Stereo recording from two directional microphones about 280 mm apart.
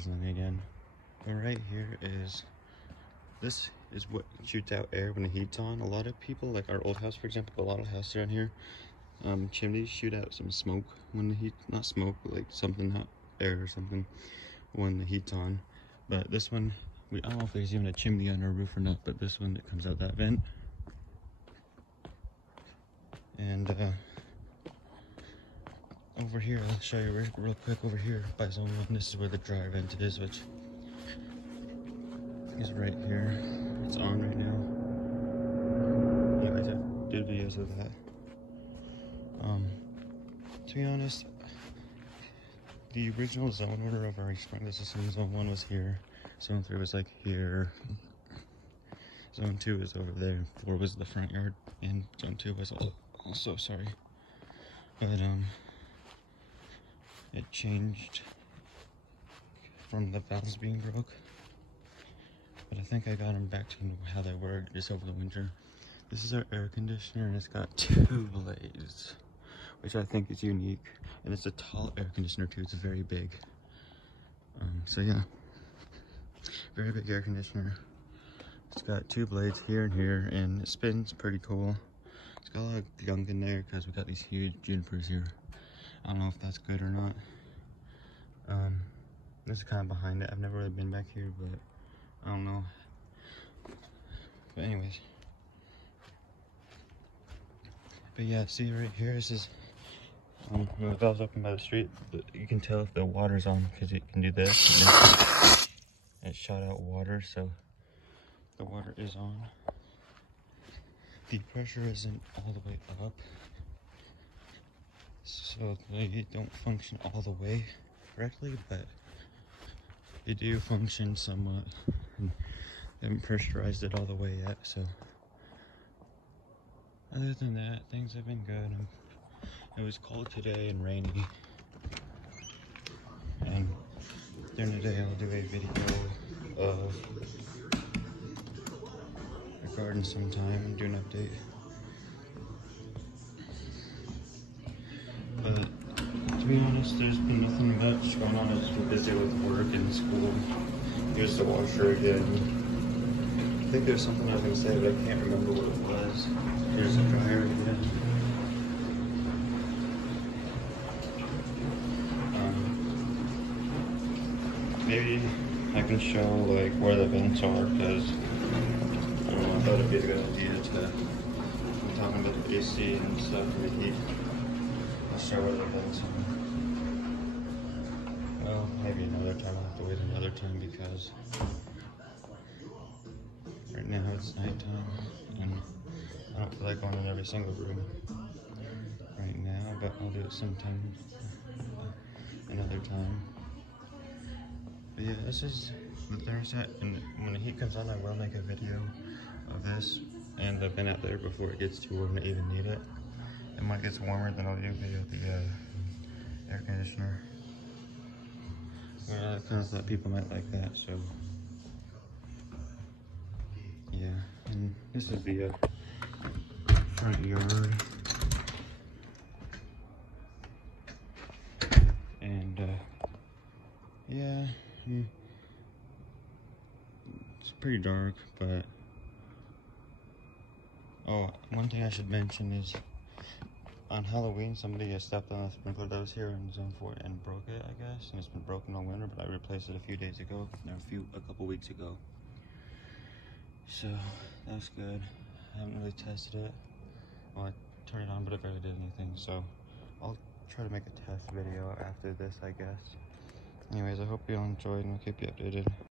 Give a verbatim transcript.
Again, and right here is, this is what shoots out air when the heat's on. A lot of people, like our old house for example, a lot of houses around here, um, chimneys shoot out some smoke when the heat, not smoke, but like something, hot air or something when the heat's on. But this one, we I don't know if there's even a chimney on our roof or not, but this one, it comes out that vent. And uh, over here, I'll show you real, real quick over here by zone one. This is where the dryer vent is, which is right here. It's on right now. Yeah, I did videos of that. Um, to be honest, the original zone order of our sprinkler system, zone one was here, zone three was like here, zone two is over there, four was the front yard, and zone two was also, sorry, but um, it changed from the valves being broke, but I think I got them back to how they were just over the winter. This is our air conditioner, and it's got two blades, which I think is unique, and it's a tall air conditioner too. It's very big. Um, so yeah, very big air conditioner. It's got two blades here and here, and it spins pretty cool. It's got a lot of gunk in there because we got these huge junipers here. I don't know if that's good or not. Um, this is kind of behind it. I've never really been back here, but I don't know. But anyways. But yeah, see right here, this is, um, when the valve's open by the street, but you can tell if the water's on because it can do this. And it shot out water, so the water is on. The pressure isn't all the way up, so they don't function all the way correctly, but they do function somewhat. And they haven't pressurized it all the way yet, so other than that, things have been good. It was cold today and rainy, and during the day I'll do a video of the garden sometime and do an update. But to be honest, there's been nothing much going on. I've just been busy with work and school. Here's the washer again. I think there's something I was going to say, but I can't remember what it was. Here's the dryer again. Um, maybe I can show like where the vents are, because I don't know, I thought it'd be a good idea to, I'm talking about the A C and stuff for the heat. I'll show where the vents are. Well, maybe another time. I'll have to wait another time because right now it's nighttime and I don't feel like going in every single room right now, but I'll do it sometime, another time. But yeah, this is the thermostat, and when the heat comes on, I will make a video of this, and I've been out there before it gets too warm to even need it. And when it gets warmer, then I'll do a video of the uh, air conditioner. Yeah, I kind of thought people might like that, so yeah. And this is the uh, front yard, and uh, yeah, it's pretty dark, but oh, one thing I should mention is on Halloween somebody has stepped on a sprinkler that was here in zone four and broke it, I guess, and it's been broken all winter, but I replaced it a few days ago, no, a few, a couple weeks ago, so that's good. I haven't really tested it. Well, I turned it on, but it barely did anything, so I'll try to make a test video after this, I guess. Anyways, I hope you all enjoyed, and I'll keep you updated.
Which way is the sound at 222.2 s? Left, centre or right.
Centre.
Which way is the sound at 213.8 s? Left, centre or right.
Centre.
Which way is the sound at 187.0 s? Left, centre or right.
Centre.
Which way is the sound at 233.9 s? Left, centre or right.
Centre.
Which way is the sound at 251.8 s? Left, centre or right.
Right.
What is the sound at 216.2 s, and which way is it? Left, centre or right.
Typing, centre.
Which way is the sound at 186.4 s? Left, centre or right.
Centre.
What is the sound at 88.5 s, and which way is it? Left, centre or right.
Speech, centre.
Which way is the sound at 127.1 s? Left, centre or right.
Centre.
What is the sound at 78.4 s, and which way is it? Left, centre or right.
A man's voice, centre.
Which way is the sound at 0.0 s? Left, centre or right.
Centre.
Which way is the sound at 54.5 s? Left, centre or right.
Centre.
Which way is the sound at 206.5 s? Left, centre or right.
Centre.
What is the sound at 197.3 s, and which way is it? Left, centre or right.
Speech, centre.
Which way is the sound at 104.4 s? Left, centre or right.
Centre.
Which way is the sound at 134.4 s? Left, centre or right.
Centre.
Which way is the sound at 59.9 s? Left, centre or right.
Centre.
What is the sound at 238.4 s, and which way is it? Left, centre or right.
Speech, centre.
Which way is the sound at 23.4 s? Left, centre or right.
Centre.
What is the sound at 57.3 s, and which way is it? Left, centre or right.
Speech, left.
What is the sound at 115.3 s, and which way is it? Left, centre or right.
Speech, centre.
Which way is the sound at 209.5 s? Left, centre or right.
Centre.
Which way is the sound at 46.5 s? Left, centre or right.
Centre.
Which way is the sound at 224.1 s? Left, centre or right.
Centre.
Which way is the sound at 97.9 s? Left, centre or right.
Centre.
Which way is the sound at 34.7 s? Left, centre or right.
Centre.